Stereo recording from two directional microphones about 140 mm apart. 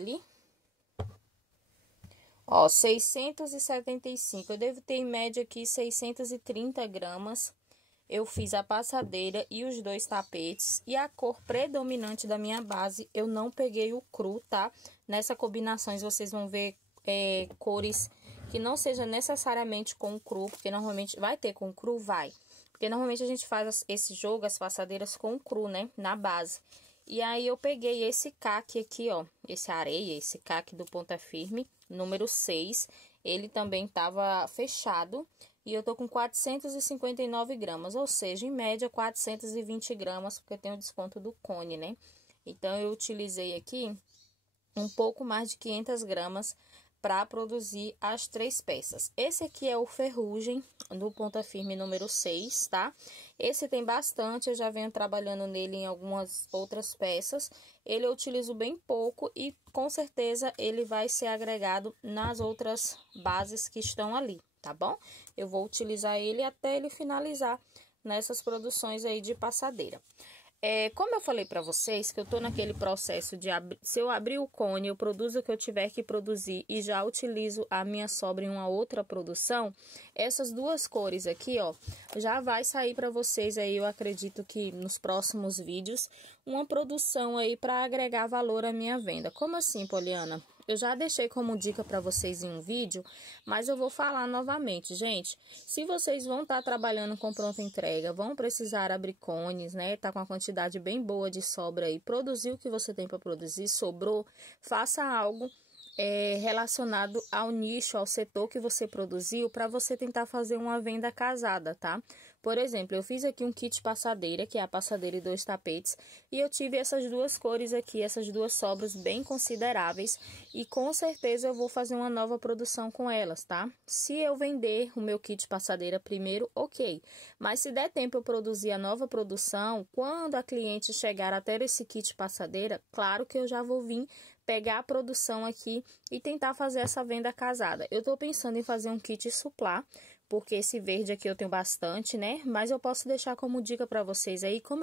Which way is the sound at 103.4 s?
30° right (ahead or behind).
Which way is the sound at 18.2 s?
20° right (ahead or behind).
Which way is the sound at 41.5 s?
20° right (ahead or behind).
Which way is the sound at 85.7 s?
45° right (ahead or behind).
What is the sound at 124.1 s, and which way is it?
Speech, 20° right (ahead or behind).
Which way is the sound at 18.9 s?
20° right (ahead or behind).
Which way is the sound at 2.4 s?
35° right (ahead or behind).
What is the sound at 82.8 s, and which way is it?
Speech, 25° right (ahead or behind).